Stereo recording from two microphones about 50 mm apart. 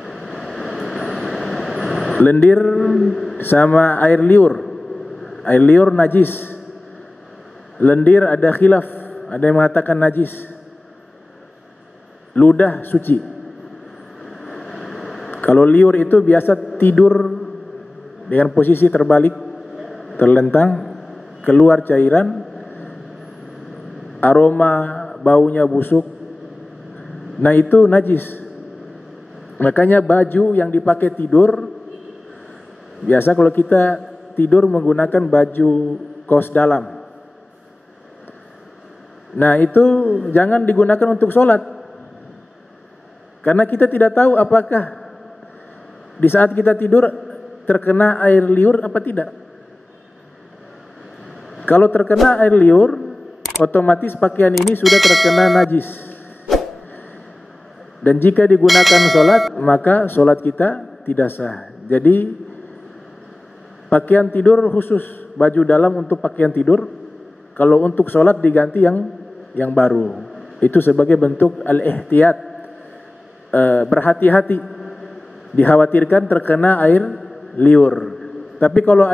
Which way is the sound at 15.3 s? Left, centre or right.
Left.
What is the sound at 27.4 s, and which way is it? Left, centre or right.
A man's voice, left.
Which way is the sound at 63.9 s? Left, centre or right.
Left.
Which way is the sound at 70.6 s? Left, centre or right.
Left.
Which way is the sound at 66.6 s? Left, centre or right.
Left.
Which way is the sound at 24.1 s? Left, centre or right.
Left.